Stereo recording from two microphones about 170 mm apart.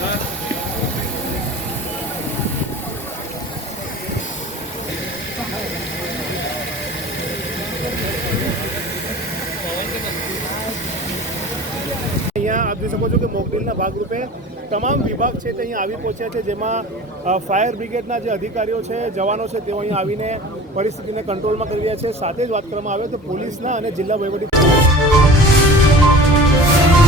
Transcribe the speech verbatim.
અહીંયા આપ જોઈ શકો છો કે મોકડ્રીલના ભાગરૂપે તમામ વિભાગ છે તે અહીંયા આવી પહોંચ્યા છે, જેમાં ફાયર બ્રિગેડના જે અધિકારીઓ છે, જવાનો છે, તેઓ અહીંયા આવીને પરિસ્થિતિને કંટ્રોલમાં કરી રહ્યા છે. સાથે જ વાત કરવામાં આવે તો પોલીસના અને જિલ્લા વહીવટી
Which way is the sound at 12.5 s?
50° right (ahead or behind).